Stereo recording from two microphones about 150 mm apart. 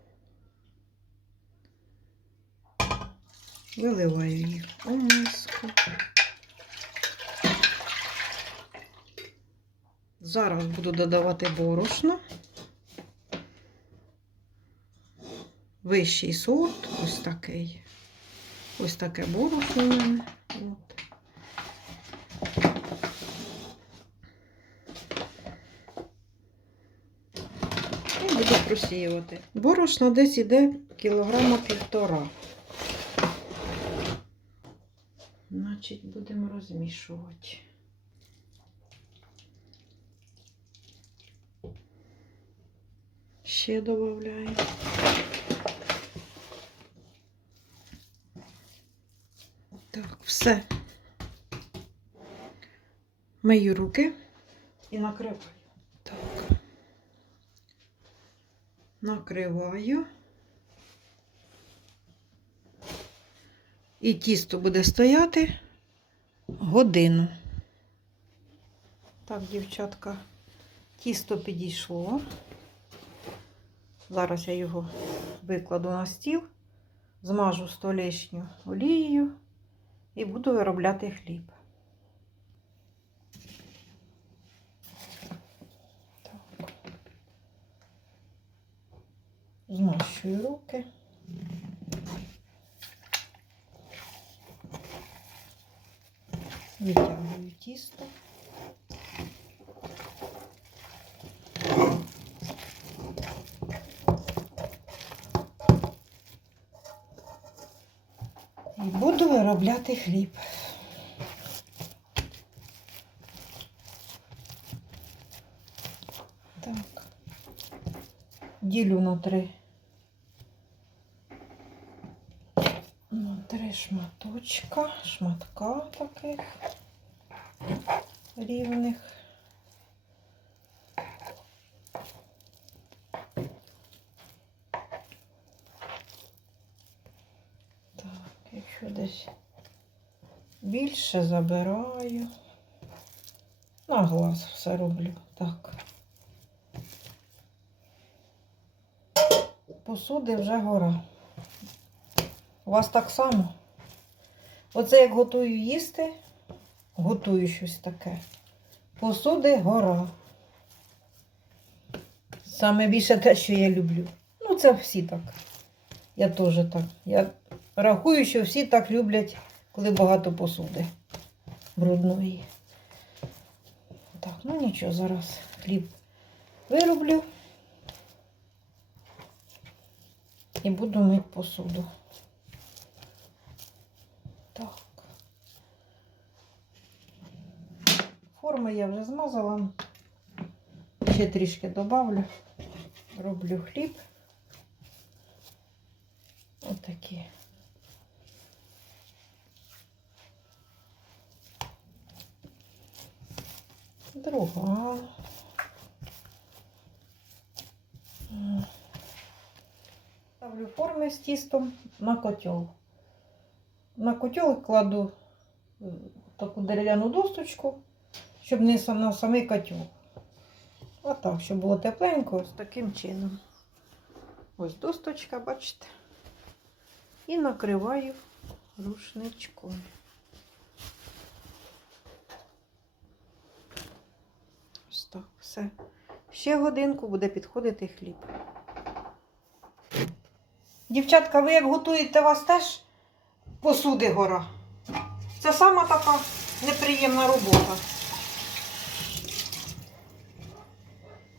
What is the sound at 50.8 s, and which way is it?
Music, 90° right.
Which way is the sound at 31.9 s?
60° right (ahead or behind).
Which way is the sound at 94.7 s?
5° right (ahead or behind).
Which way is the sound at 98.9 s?
5° right (ahead or behind).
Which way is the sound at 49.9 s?
90° right.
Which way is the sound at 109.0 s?
25° left (ahead or behind).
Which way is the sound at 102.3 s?
Centre (ahead or behind).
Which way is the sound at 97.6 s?
25° left (ahead or behind).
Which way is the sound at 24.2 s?
90° right.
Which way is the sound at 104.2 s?
Centre (ahead or behind).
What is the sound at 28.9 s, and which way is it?
Speech, 70° right (ahead or behind).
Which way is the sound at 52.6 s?
90° right.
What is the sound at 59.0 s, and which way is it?
Speech, 90° right.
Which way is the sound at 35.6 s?
40° right (ahead or behind).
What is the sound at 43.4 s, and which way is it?
Speech, 90° right.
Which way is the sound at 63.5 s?
90° right.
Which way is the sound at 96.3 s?
5° right (ahead or behind).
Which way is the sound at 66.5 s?
60° right (ahead or behind).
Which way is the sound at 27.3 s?
5° left (ahead or behind).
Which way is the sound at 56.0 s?
90° right.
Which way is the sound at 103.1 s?
Centre (ahead or behind).